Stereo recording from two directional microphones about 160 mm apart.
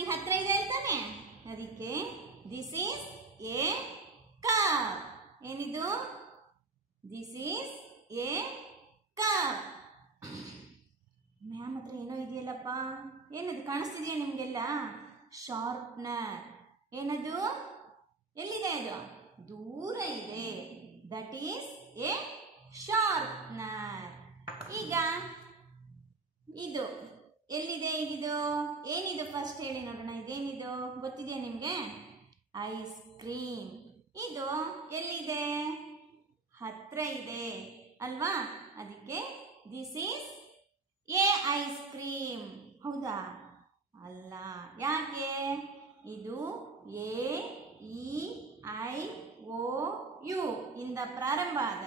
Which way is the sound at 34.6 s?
20° right (ahead or behind).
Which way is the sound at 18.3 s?
25° right (ahead or behind).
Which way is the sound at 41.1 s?
20° right (ahead or behind).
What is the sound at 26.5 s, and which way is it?
A woman's voice, 25° right (ahead or behind).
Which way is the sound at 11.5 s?
25° right (ahead or behind).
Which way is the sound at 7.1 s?
20° right (ahead or behind).